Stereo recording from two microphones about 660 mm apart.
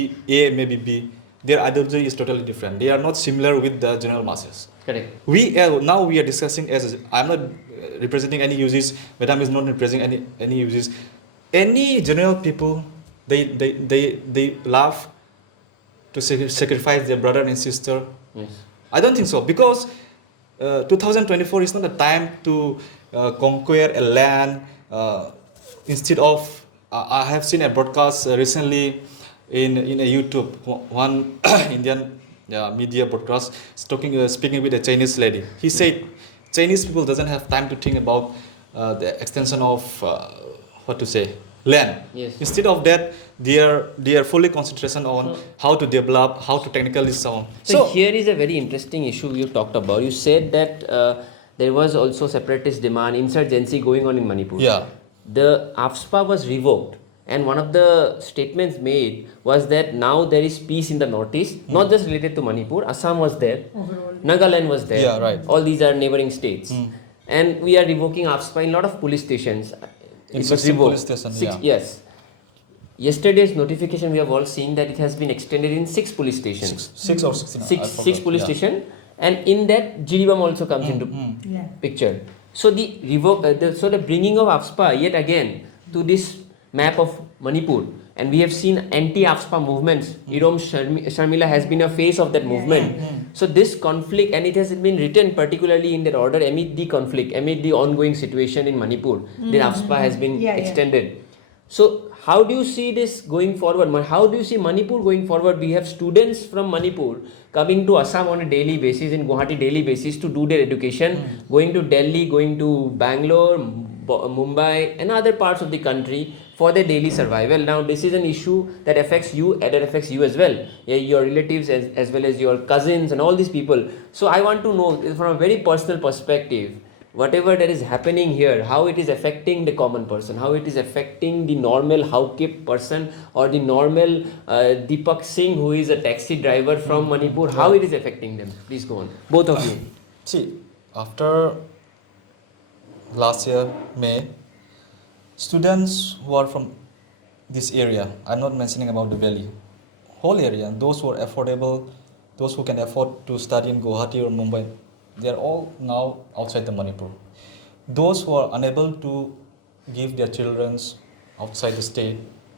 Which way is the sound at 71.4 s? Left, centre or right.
Centre.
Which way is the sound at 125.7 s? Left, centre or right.
Centre.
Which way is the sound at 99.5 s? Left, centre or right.
Centre.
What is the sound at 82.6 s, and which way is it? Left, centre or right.
Speech, left.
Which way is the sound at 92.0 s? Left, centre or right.
Centre.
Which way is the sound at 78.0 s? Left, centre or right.
Centre.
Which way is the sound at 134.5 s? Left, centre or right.
Centre.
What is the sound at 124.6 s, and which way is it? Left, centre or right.
Speech, left.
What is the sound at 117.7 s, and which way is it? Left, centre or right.
Speech, centre.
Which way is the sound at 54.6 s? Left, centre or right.
Right.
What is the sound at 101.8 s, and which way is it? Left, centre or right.
Speech, centre.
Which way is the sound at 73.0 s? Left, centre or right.
Centre.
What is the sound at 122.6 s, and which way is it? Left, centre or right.
Speech, centre.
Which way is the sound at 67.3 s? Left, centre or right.
Centre.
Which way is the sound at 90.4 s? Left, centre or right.
Centre.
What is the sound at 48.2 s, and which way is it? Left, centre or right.
Speech, centre.